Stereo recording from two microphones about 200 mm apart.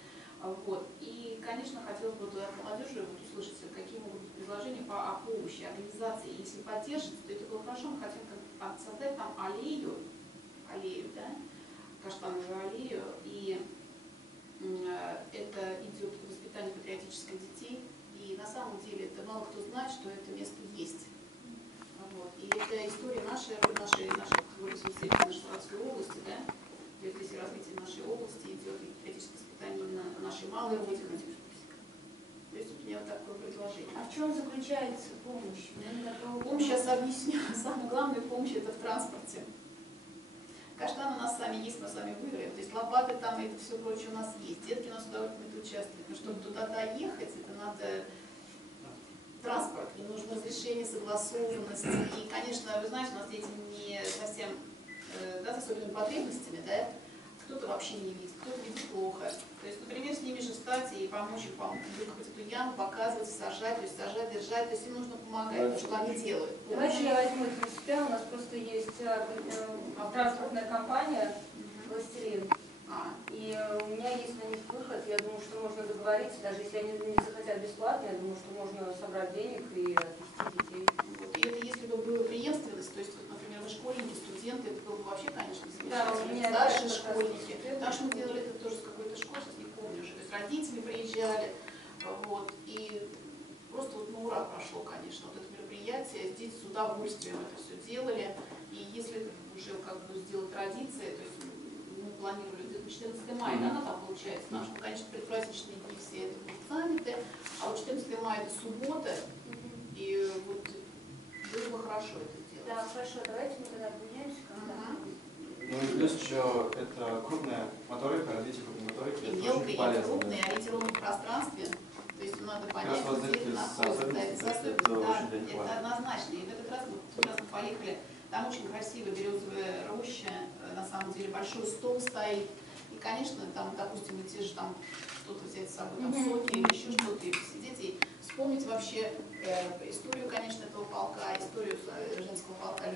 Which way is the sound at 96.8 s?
Centre (ahead or behind).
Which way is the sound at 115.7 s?
Centre (ahead or behind).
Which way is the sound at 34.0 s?
Centre (ahead or behind).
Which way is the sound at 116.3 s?
15° right (ahead or behind).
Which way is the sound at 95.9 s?
Centre (ahead or behind).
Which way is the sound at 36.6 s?
Centre (ahead or behind).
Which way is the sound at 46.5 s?
Centre (ahead or behind).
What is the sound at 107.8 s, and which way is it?
Speech, centre (ahead or behind).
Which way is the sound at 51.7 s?
Centre (ahead or behind).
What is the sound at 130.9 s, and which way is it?
A woman's voice, 5° right (ahead or behind).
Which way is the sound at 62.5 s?
Centre (ahead or behind).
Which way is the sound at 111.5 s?
Centre (ahead or behind).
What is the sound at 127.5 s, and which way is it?
A woman's voice, centre (ahead or behind).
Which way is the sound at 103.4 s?
5° right (ahead or behind).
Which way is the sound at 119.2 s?
Centre (ahead or behind).